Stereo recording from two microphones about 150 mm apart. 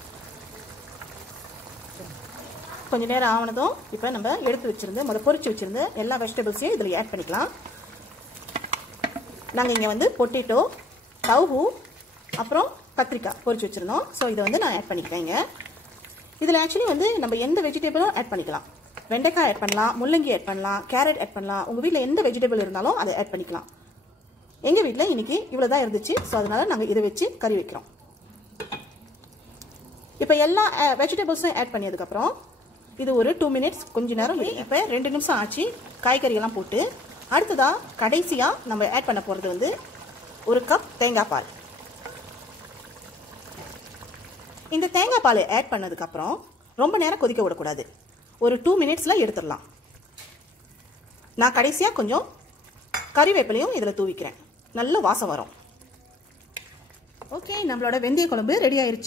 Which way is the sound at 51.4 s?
15° left (ahead or behind).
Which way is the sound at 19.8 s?
15° left (ahead or behind).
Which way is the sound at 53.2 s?
15° left (ahead or behind).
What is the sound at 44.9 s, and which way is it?
A woman's voice, 15° left (ahead or behind).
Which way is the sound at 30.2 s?
15° left (ahead or behind).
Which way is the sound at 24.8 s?
20° left (ahead or behind).